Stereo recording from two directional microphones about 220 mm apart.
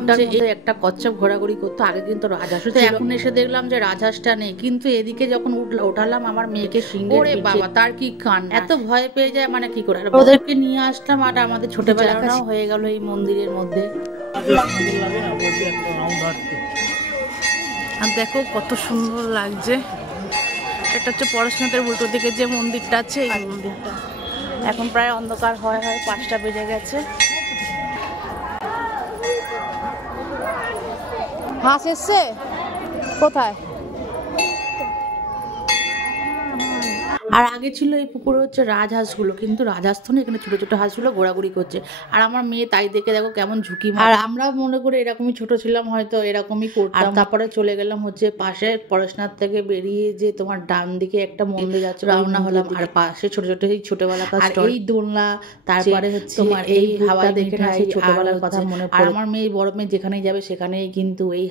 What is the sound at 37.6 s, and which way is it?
Speech, 50° right (ahead or behind).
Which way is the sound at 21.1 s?
5° left (ahead or behind).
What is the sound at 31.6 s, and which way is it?
Speech, 15° left (ahead or behind).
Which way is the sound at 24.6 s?
5° right (ahead or behind).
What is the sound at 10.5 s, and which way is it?
Speech, 50° right (ahead or behind).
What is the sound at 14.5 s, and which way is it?
Speech, centre (ahead or behind).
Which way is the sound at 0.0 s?
50° right (ahead or behind).